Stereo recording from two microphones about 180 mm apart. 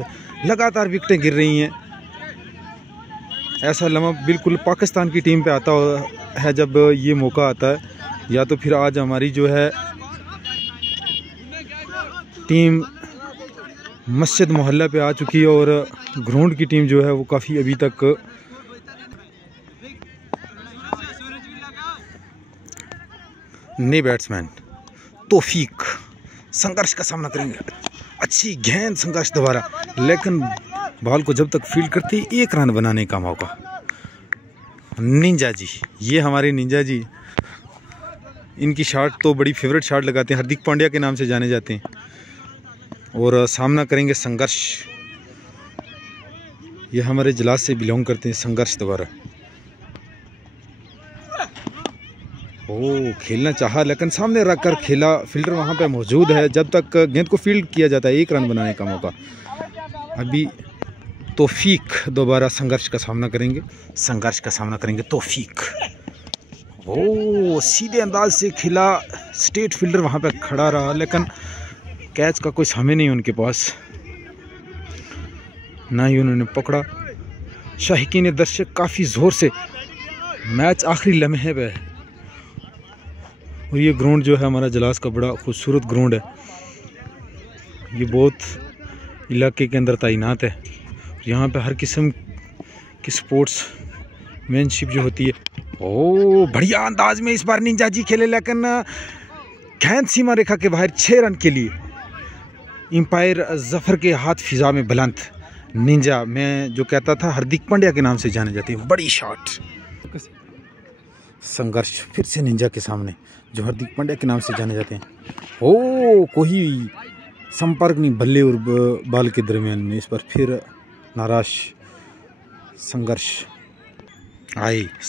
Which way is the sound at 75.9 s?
5° left (ahead or behind).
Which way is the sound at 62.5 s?
5° right (ahead or behind).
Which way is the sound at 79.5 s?
45° right (ahead or behind).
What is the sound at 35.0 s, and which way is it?
Speech, 5° left (ahead or behind).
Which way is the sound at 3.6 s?
5° left (ahead or behind).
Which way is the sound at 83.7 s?
Centre (ahead or behind).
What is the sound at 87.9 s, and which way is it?
Speech, 5° left (ahead or behind).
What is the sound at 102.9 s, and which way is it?
Speech, centre (ahead or behind).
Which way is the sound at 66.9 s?
10° left (ahead or behind).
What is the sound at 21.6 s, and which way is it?
Vehicle, 15° right (ahead or behind).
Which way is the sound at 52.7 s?
10° right (ahead or behind).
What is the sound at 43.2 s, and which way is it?
Speech, centre (ahead or behind).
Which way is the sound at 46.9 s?
5° right (ahead or behind).